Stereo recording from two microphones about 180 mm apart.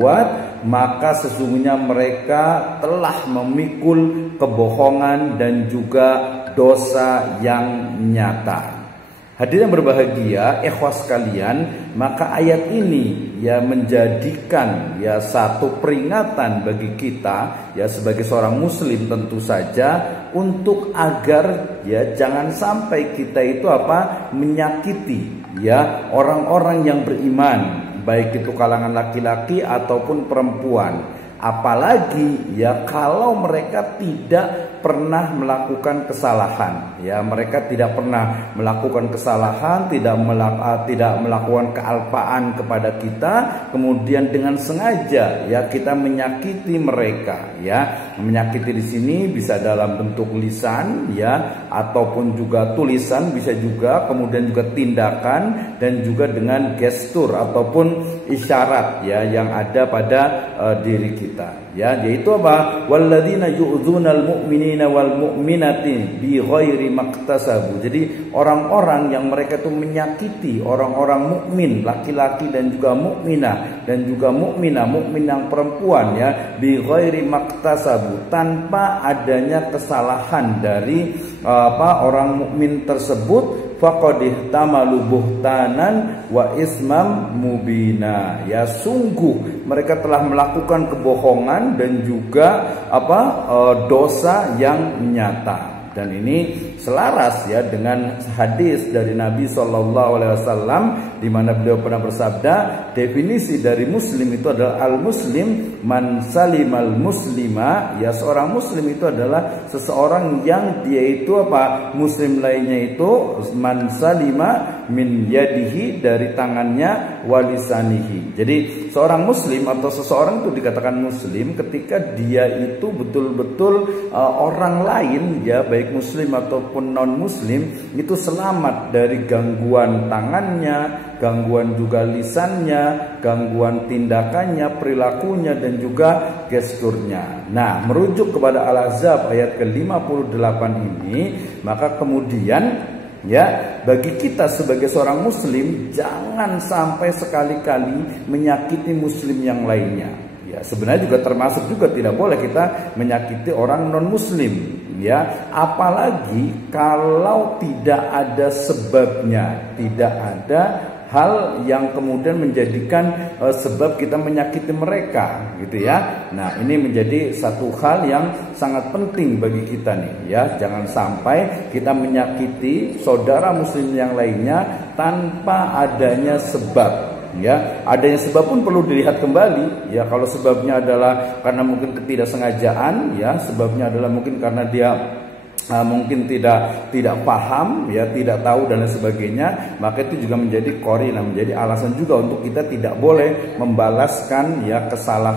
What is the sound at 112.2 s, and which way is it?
A man's voice, 15° left (ahead or behind).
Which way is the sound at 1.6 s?
15° left (ahead or behind).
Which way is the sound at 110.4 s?
15° left (ahead or behind).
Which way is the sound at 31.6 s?
15° left (ahead or behind).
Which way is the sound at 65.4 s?
10° left (ahead or behind).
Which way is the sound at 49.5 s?
15° left (ahead or behind).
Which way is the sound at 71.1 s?
15° left (ahead or behind).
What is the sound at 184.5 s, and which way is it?
A man's voice, 15° left (ahead or behind).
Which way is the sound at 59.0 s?
10° left (ahead or behind).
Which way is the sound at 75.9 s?
15° left (ahead or behind).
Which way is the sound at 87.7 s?
15° left (ahead or behind).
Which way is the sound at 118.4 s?
15° left (ahead or behind).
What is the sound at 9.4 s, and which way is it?
A man's voice, 15° left (ahead or behind).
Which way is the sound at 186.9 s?
15° left (ahead or behind).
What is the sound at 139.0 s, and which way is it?
A man's voice, 15° left (ahead or behind).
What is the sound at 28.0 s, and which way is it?
A man's voice, 10° left (ahead or behind).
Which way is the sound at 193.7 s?
15° left (ahead or behind).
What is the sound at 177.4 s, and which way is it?
A man's voice, 10° left (ahead or behind).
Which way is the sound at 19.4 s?
10° left (ahead or behind).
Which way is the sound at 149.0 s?
15° left (ahead or behind).